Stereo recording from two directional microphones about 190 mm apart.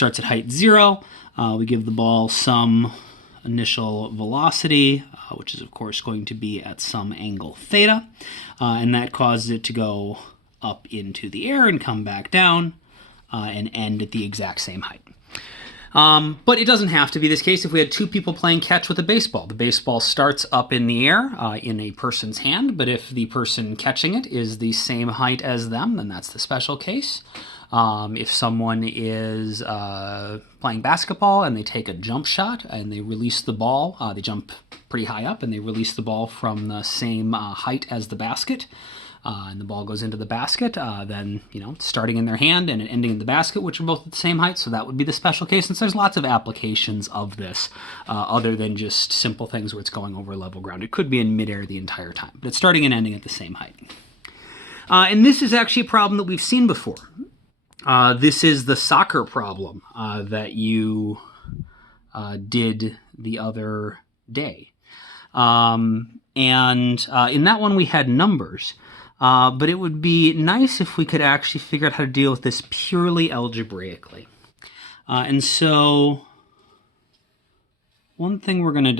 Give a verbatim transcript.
starts at height zero. Uh, we give the ball some initial velocity, uh, which is of course going to be at some angle theta, uh, and that causes it to go up into the air and come back down uh, and end at the exact same height. Um, but it doesn't have to be this case. If we had two people playing catch with a baseball, the baseball starts up in the air uh, in a person's hand, but if the person catching it is the same height as them, then that's the special case. Um, if someone is uh, playing basketball and they take a jump shot and they release the ball, uh, they jump pretty high up and they release the ball from the same uh, height as the basket, Uh, and the ball goes into the basket, uh, then, you know, starting in their hand and ending in the basket, which are both at the same height, so that would be the special case. And so there's lots of applications of this, uh, other than just simple things where it's going over level ground. It could be in midair the entire time, but it's starting and ending at the same height. Uh, and this is actually a problem that we've seen before. Uh, this is the soccer problem uh, that you uh, did the other day. Um, and uh, in that one we had numbers. Uh, but it would be nice if we could actually figure out how to deal with this purely algebraically. Uh, and so one thing we're going to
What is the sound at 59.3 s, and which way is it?
Speech, 15° left (ahead or behind).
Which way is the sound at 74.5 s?
30° left (ahead or behind).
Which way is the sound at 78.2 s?
40° left (ahead or behind).